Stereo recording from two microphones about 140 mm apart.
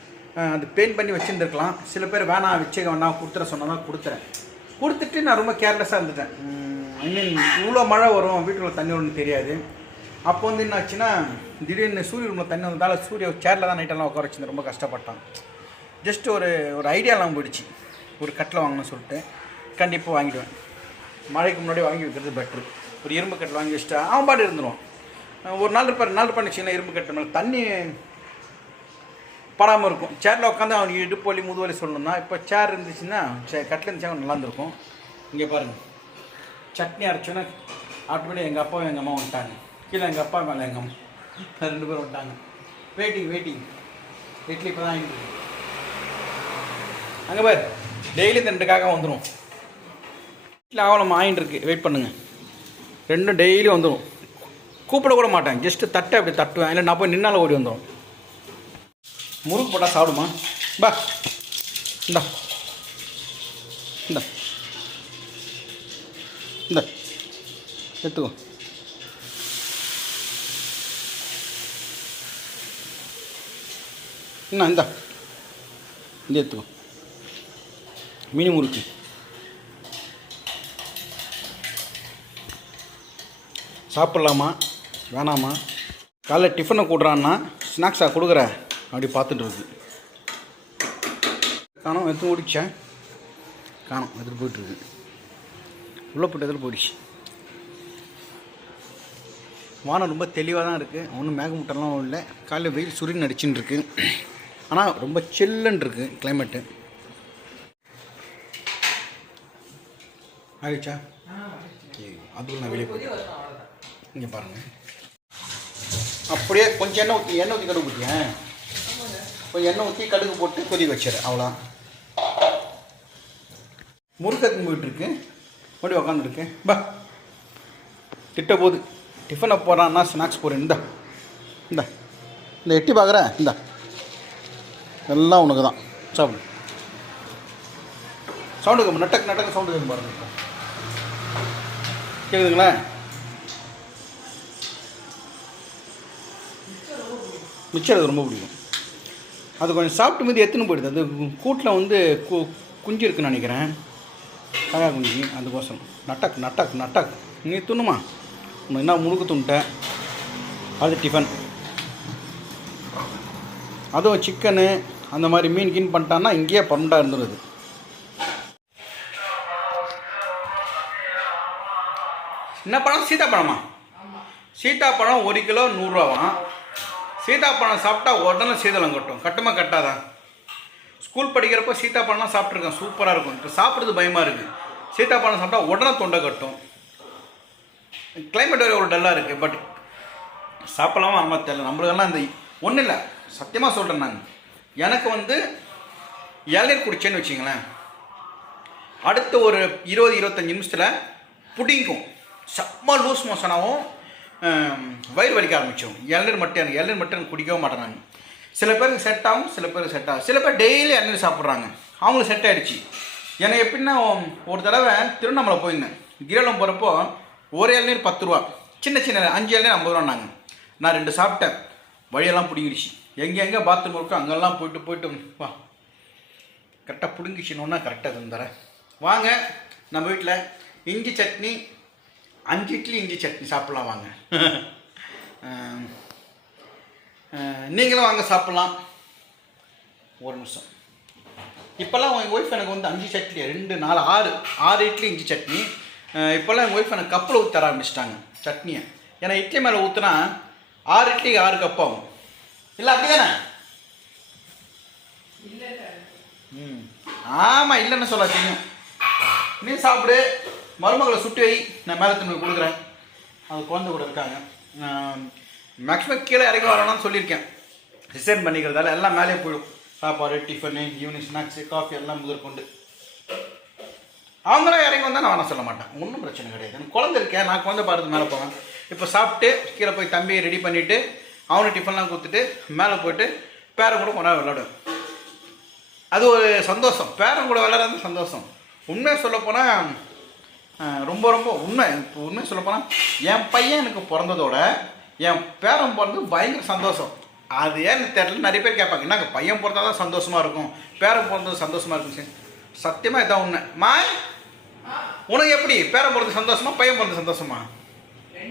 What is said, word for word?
அது பெயிண்ட் பண்ணி வச்சுருந்துருக்கலாம். சில பேர் வேணாம் வச்சுக்க வேணாம் கொடுத்துற சொன்னால் கொடுத்துறேன். கொடுத்துட்டு நான் ரொம்ப கேர்லெஸ்ஸாக இருந்துட்டேன். ஐ மீன் இவ்வளோ மழை வரும் வீட்டுக்குள்ள தண்ணி ஒன்று தெரியாது. அப்போ வந்து என்ன ஆச்சுன்னா திடீர்னு சூரிய ரூமில் தண்ணி வந்ததால் சூரிய சேரில் தான் நைட்டெல்லாம் உட்கார வச்சுருந்தேன். ரொம்ப கஷ்டப்பட்டான். ஜஸ்ட் ஒரு ஒரு ஐடியாலாம் போயிடுச்சு, ஒரு கட்டில் வாங்கணும்னு சொல்லிட்டு. கண்டிப்பாக வாங்கிடுவேன். மழைக்கு முன்னாடி வாங்கி வைக்கிறது பெட்ரு. ஒரு இரும்பு கட்டில் வாங்கி வச்சுட்டா அவன் பாட்டு இருந்துடுவான். ஒரு நாள் இருப்பார் நாள் இருப்பான்னு வச்சிங்கன்னா இரும்பு கட்டு மேலே தண்ணி படாமல் இருக்கும். சேரில் உட்காந்து அவனுக்கு இடுப்பு வலி முதுவலி சொல்லணும்னா இப்போ சேர் இருந்துச்சுன்னா சே கட்டில் இருந்துச்சுன்னா நல்லா இருந்திருக்கும். இங்கே பாருங்கள், சட்னி அரைச்சோன்னா ஆட்டோமேட்டிக் எங்கள் அப்பாவும் எங்கள் அம்மா வந்துட்டாங்க. கீழே எங்கள் அப்பா மேலே எங்கள் அம்மா ரெண்டு பேரும் வந்துட்டாங்க. வெயிட்டிங் வெயிட்டிங் இட்லி இப்போ தான் ஆகிட்டு அங்கே பாரு. டெய்லி ரெண்டுக்காக வந்துடும். வீட்டில் ஆவலம் ஆகிட்டு இருக்கு, வெயிட் பண்ணுங்கள். ரெண்டும் டெய்லி வந்துடும். கூப்பிட கூட மாட்டேன், ஜஸ்ட்டு தட்டை அப்படி தட்டுவேன். இல்லை நான் போய் நின்னால ஓடி வந்துடும். முறுக்கு போட்டால் சாப்பிடுமா? பா இந்தா இந்த இந்த எடுத்துக்கோ. என்ன இந்தா இந்த எடுத்துக்கோ. மினி முறுக்கு சாப்பிட்லாமா வேணாமா? காலைல டிஃபனை கூடுறான்னா ஸ்நாக்ஸாக கொடுக்குற அப்படி பார்த்துட்டு இருக்கு. காணும் எடுத்து ஓடிச்சேன். காணும் எடுத்துகிட்டு போயிட்டுருக்கு. உள்ளே போட்டு எதில் போயிடுச்சு. வானம் ரொம்ப தெளிவாக தான் இருக்குது. ஒன்றும் மேகமூட்டெல்லாம் இல்லை. காலையில் வெயில் சுருங்கி அடிச்சுன்னு இருக்கு. ஆனால் ரொம்ப சில்லுன்னு இருக்குது கிளைமேட்டு. ஆகிடுச்சா? அதுக்குள்ள நான் வெளியே போயிட்டேன். இங்கே பாருங்கள், அப்படியே கொஞ்சம் எண்ணெய் ஊற்றி எண்ணெய் ஊற்றி கடுகு ஊற்றியேன். கொஞ்சம் எண்ணெய் ஊற்றி கடுகு போட்டு கொதிக்க வச்சிரு. அவ்வளோ முறுக்கத்துக்கு போயிட்டுருக்கு. ஓடி உக்காந்துருக்கு. பா திட்ட போகுது. டிஃபனை போகிறான்னா ஸ்நாக்ஸ் போகிறேன். இந்தா இந்த இந்த எட்டி பார்க்குறேன். இந்தா எல்லாம் உனக்கு தான். சாப்பிடு. சவுண்டு கேட்கும். நட்டக்கு நட்டக்கு சவுண்டு கேட்கும் பாருங்க. கேட்குதுங்களா? மிச்சர் அது ரொம்ப பிடிக்கும். அது கொஞ்சம் சாப்பிட்டு மீது எத்துன்னு போயிடுது. அது கூட்டில் வந்து கு குஞ்சு இருக்குன்னு நினைக்கிறேன். காயா குஞ்சு. அதுக்கோசரம் நட்டக் நட்டக் நட்டக் நீ துண்ணுமா? உனக்கு என்ன முழுக்க துண்ட? அது டிஃபன். அதுவும் சிக்கனு அந்த மாதிரி மீன் கீன் பண்ணிட்டான்னா இங்கேயே பர்மனெண்ட்டாக இருந்துடுது. என்ன பழம்? சீதாப்பழமா? சீத்தாப்பழம் ஒரு கிலோ நூறுரூவாவான். சீத்தாப்பழம் சாப்பிட்டா உடனே சீதளம் கட்டும். கட்டுமா கட்டாதான்? ஸ்கூல் படிக்கிறப்போ சீத்தாப்பழம்லாம் சாப்பிட்ருக்கேன், சூப்பராக இருக்கும். இப்போ சாப்பிட்றது பயமாக இருக்குது. சீத்தாப்பழம் சாப்பிட்டா உடனே தொண்டை கட்டும். கிளைமேட் வேறு ஒரு டல்லாக இருக்குது. பட் சாப்பிடலாமா அம்மா தெரியல. நம்மளுக்கெல்லாம் இந்த ஒன்றும் இல்லை, சத்தியமாக சொல்கிறேன். நான் எனக்கு வந்து இளநீர் குடிச்சேன்னு வச்சிங்களேன், அடுத்த ஒரு இருபது இருபத்தஞ்சி நிமிஷத்தில் பிடிக்கும், செம்ம லூஸ் மோஷனாகவும் வயிறு வலிக்க ஆரம்பித்தோம். இளநீர் மட்டும் எனக்கு இளநீர் மட்டும் எனக்கு குடிக்கவும் மாட்டேன் நான். சில பேருக்கு செட் ஆகும், சில பேருக்கு செட் ஆகும். சில பேர் டெய்லி இளநீர் சாப்பிட்றாங்க, அவங்களுக்கு செட் ஆகிடுச்சு. எனக்கு எப்படின்னா, ஒரு தடவை திருவண்ணாமலை போயிருந்தேன். கிரிவலம் போகிறப்போ ஒரு இளநீர் பத்து ரூபா, சின்ன சின்ன அஞ்சு இளநீர் ஐம்பது ரூபான்னாங்க. நான் ரெண்டு சாப்பிட்டேன், வழியெல்லாம் பிடிங்கிடுச்சு. எங்கே எங்கே பாத்ரூம் இருக்கோ அங்கெல்லாம் போய்ட்டு போய்ட்டு வா கரெக்டாக பிடுங்கிச்சின்னொன்னா கரெக்டாக தந்துறேன். வாங்க நம்ம வீட்டில் இஞ்சி சட்னி, அஞ்சு இட்லி இஞ்சி சட்னி சாப்பிட்லாம் வாங்க. நீங்களும் வாங்க சாப்பிட்லாம். ஒரு நிமிஷம். இப்போல்லாம் எங்கள் ஒய்ஃப் எனக்கு வந்து அஞ்சு சட்னி ரெண்டு நாலு ஆறு ஆறு இட்லி இஞ்சி சட்னி. இப்போல்லாம் எங்கள் ஒய்ஃப் எனக்கு கப்பில் ஊற்ற ஆரம்பிச்சிட்டாங்க சட்னியை. ஏன்னா இட்லி மேலே ஊற்றுனா ஆறு இட்லிக்கு ஆறு கப் ஆகும். இல்லை அப்படி தானே? ம் ஆமாம், இல்லைன்னு சொல்ல தெரியும். நீ சாப்பிடு, மருமகளை சுட்டு வை, நான் மேலே திரும்பி கொடுக்குறேன். அது குழந்தை கூட இருக்காங்க. மேக்ஸிமம் கீழே இறங்கி வரணும்னு சொல்லியிருக்கேன். டிசைன் பண்ணிக்கிறதால எல்லாம் மேலே போயிடும். சாப்பாடு, டிஃபனு, ஈவினிங் ஸ்நாக்ஸு, காஃபி எல்லாம் முதற்கொண்டு அவங்களாம் இறங்கி வந்தால் நான் வேணாம் சொல்ல மாட்டேன். ஒன்றும் பிரச்சனை கிடையாது. எனக்கு குழந்தை இருக்கேன், நான் குழந்தை பார்த்து மேலே போவேன். இப்போ சாப்பிட்டு கீழே போய் தம்பியை ரெடி பண்ணிவிட்டு அவனுக்கு டிஃபன்லாம் கொடுத்துட்டு மேலே போய்ட்டு பேரன் கூட கொண்டா விளையாடுவேன். அது ஒரு சந்தோஷம். பேரன் கூட விளையாடுறது சந்தோஷம். உண்மையை சொல்லப்போனால் ரொம்ப ரொம்ப உண்மை. இப்போ உண்மையை சொல்லப்போனால் என் பையன் எனக்கு பிறந்ததோட என் பேரன் பிறந்தது பயங்கர சந்தோஷம். அது ஏன்னு தெரியல. நிறைய பேர் கேட்பாங்க, என்னங்க பையன் பிறந்தா தான் சந்தோஷமாக இருக்கும், பேரன் பிறந்தது சந்தோஷமாக இருக்கும். சரி, சத்தியமாக இதான் உண்மை. மா உனக்கு எப்படி பேரன் பிறந்தது சந்தோஷமா, பையன் பிறந்தது சந்தோஷமா?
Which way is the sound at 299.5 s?
30° left (ahead or behind).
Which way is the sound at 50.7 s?
5° left (ahead or behind).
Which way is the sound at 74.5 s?
25° right (ahead or behind).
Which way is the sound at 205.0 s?
5° right (ahead or behind).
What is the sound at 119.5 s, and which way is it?
Speech, 10° right (ahead or behind).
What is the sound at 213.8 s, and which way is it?
Speech, 10° right (ahead or behind).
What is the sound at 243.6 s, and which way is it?
A man's voice, 5° left (ahead or behind).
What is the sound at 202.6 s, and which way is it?
Speech, 5° right (ahead or behind).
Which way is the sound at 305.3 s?
5° right (ahead or behind).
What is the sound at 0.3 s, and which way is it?
Speech, 5° right (ahead or behind).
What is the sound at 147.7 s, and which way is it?
A woman's voice, 15° right (ahead or behind).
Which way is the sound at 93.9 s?
20° right (ahead or behind).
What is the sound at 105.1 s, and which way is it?
A man's voice, 20° right (ahead or behind).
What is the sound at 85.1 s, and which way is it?
Speech, centre (ahead or behind).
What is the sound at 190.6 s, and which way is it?
A man's voice, 5° right (ahead or behind).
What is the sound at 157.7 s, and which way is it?
A man's voice, centre (ahead or behind).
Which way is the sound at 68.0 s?
30° right (ahead or behind).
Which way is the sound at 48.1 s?
5° left (ahead or behind).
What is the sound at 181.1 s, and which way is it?
A man's voice, 5° right (ahead or behind).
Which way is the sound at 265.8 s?
Centre (ahead or behind).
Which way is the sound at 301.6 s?
5° left (ahead or behind).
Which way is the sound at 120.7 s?
Centre (ahead or behind).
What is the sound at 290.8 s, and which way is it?
Speech, 25° left (ahead or behind).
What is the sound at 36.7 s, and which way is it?
Speech, 20° left (ahead or behind).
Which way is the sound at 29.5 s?
10° right (ahead or behind).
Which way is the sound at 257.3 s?
5° left (ahead or behind).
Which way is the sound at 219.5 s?
30° left (ahead or behind).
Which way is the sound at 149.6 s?
15° right (ahead or behind).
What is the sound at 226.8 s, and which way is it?
A man's voice, 5° right (ahead or behind).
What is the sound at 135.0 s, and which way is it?
Speech, 35° right (ahead or behind).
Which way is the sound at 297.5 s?
Centre (ahead or behind).